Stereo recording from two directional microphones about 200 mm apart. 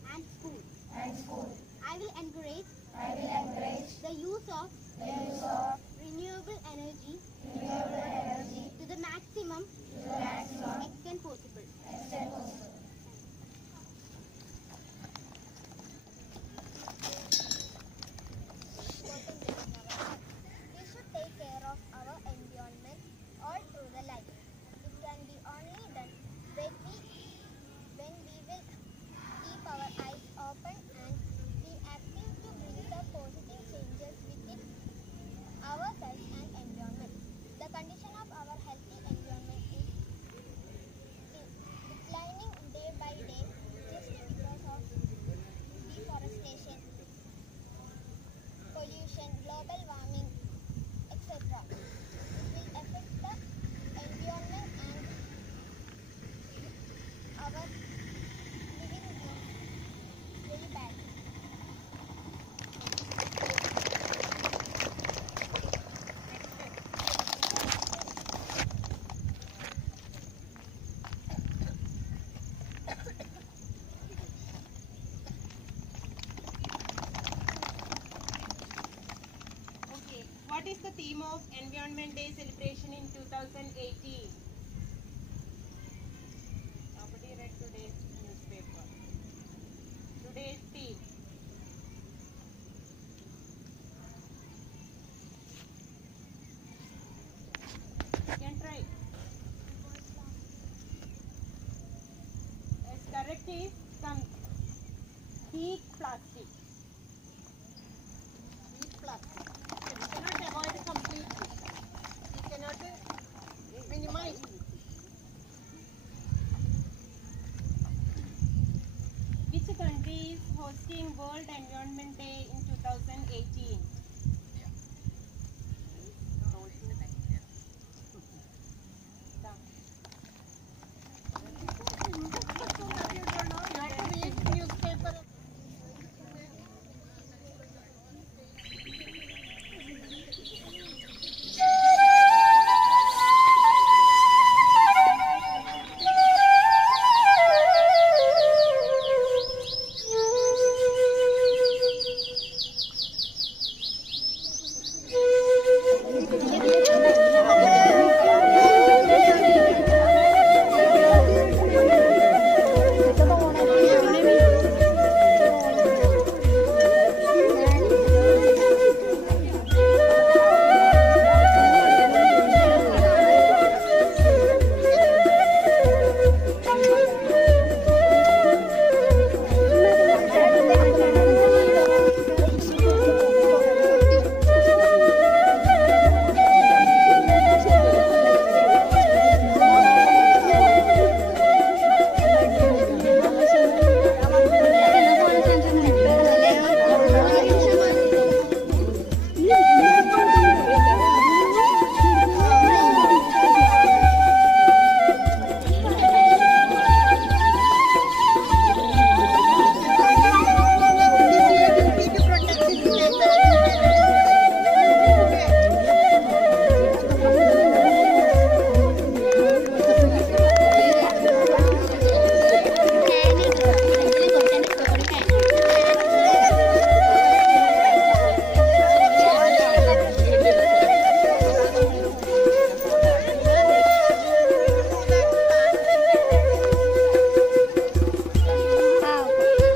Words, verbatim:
and school. And school. I will encourage. I will encourage the use of. The use of renewable energy. Renewable energy to the maximum. To the maximum extent possible. Extent possible. We should take care of our environment all through the life. It can be only done when we, when we will keep our eyes open and be active to bring the positive changes within ourselves and environment. The condition of our healthy environment is declining day by day just because of deforestation, pollution, global warming, et cetera. It will affect the environment and our living room very badly. What is the theme of Environment Day celebration in two thousand eighteen? Nobody read today's newspaper. Today's theme. You can try. Yes, correct is some heat plastic. Heat plastic. Avoid it completely. You cannot minimize. Which country is hosting World Environment Day in two thousand eighteen? Yeah.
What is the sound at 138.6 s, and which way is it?
Bird, centre (ahead or behind).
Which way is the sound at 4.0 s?
Centre (ahead or behind).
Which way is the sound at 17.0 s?
30° left (ahead or behind).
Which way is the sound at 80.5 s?
5° left (ahead or behind).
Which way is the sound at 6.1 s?
5° left (ahead or behind).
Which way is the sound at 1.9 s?
Centre (ahead or behind).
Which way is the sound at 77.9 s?
15° right (ahead or behind).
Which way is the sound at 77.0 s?
15° right (ahead or behind).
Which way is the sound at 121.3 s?
5° left (ahead or behind).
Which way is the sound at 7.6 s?
10° right (ahead or behind).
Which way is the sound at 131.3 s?
Centre (ahead or behind).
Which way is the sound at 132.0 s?
15° right (ahead or behind).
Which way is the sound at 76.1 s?
35° right (ahead or behind).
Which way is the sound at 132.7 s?
10° right (ahead or behind).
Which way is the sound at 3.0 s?
15° right (ahead or behind).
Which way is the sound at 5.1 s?
10° right (ahead or behind).